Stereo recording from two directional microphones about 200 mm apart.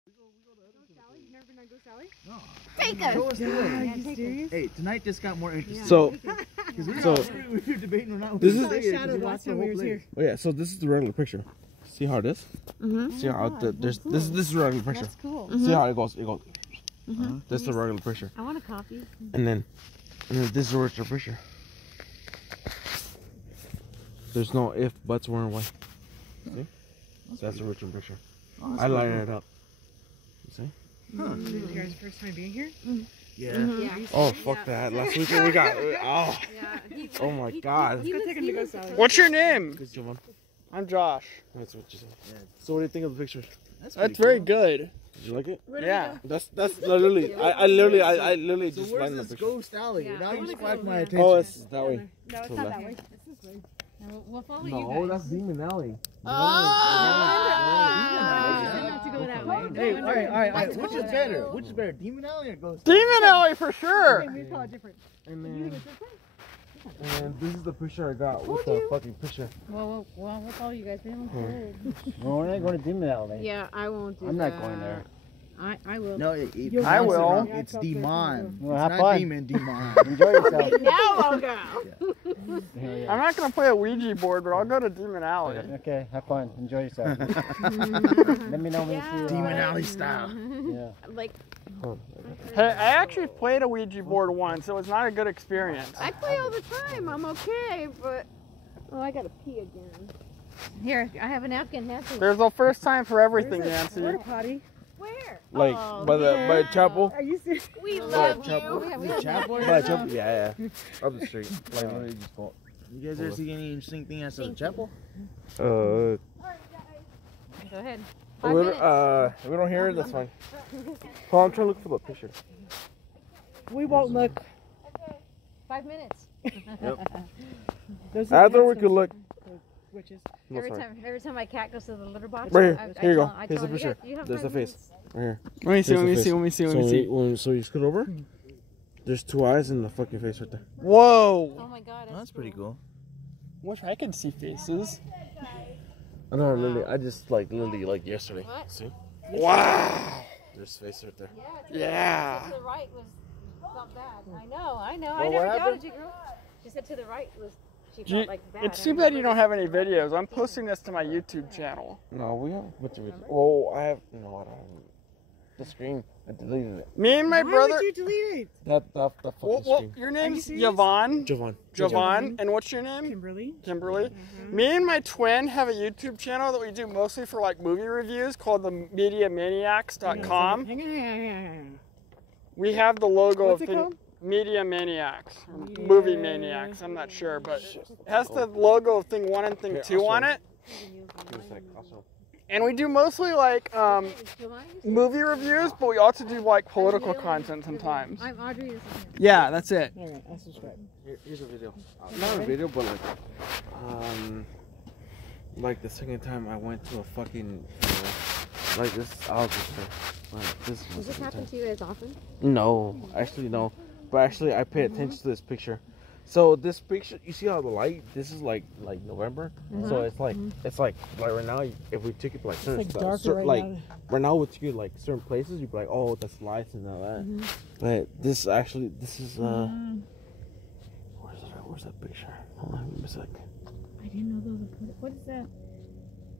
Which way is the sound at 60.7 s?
45° right (ahead or behind).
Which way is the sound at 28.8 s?
35° right (ahead or behind).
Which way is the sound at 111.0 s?
60° right (ahead or behind).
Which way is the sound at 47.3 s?
30° right (ahead or behind).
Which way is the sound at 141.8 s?
30° left (ahead or behind).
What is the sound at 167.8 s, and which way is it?
Speech, 65° right (ahead or behind).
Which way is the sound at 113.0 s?
10° right (ahead or behind).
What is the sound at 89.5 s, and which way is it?
Speech, 50° right (ahead or behind).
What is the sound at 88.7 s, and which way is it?
Speech, centre (ahead or behind).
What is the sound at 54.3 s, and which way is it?
Speech, 60° right (ahead or behind).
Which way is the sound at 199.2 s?
5° left (ahead or behind).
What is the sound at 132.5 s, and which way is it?
Speech, 40° right (ahead or behind).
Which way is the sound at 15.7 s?
35° right (ahead or behind).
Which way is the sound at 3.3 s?
50° right (ahead or behind).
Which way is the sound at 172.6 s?
20° left (ahead or behind).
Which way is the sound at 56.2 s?
20° right (ahead or behind).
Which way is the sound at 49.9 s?
60° right (ahead or behind).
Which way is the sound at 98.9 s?
10° right (ahead or behind).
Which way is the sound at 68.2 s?
35° right (ahead or behind).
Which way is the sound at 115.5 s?
55° right (ahead or behind).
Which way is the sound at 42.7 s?
35° right (ahead or behind).